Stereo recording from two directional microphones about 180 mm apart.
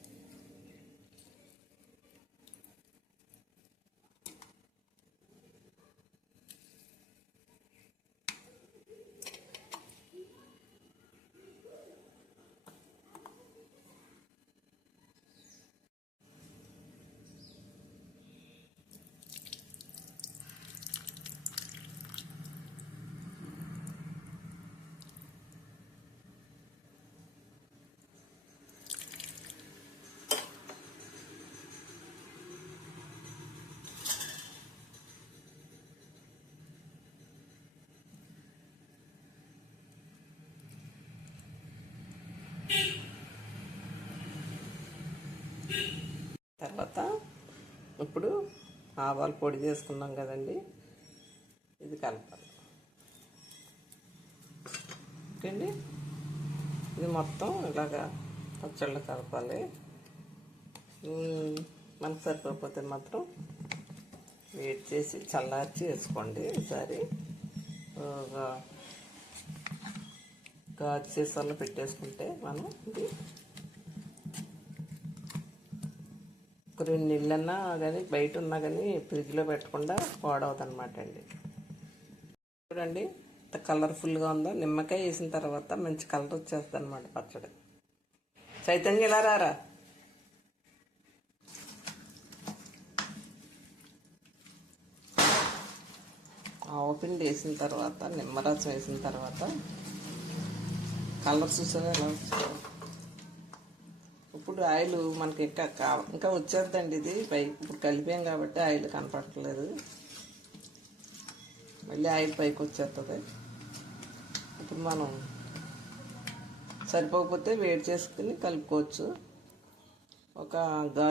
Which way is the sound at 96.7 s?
30° right (ahead or behind).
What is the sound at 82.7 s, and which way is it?
Speech, centre (ahead or behind).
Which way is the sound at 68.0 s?
Centre (ahead or behind).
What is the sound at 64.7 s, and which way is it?
Speech, 5° left (ahead or behind).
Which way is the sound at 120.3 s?
30° right (ahead or behind).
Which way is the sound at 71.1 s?
5° left (ahead or behind).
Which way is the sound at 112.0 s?
30° right (ahead or behind).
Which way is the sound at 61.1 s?
Centre (ahead or behind).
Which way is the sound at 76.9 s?
5° left (ahead or behind).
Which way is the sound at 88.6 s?
5° left (ahead or behind).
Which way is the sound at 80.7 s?
10° left (ahead or behind).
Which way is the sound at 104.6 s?
35° right (ahead or behind).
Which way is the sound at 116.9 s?
30° right (ahead or behind).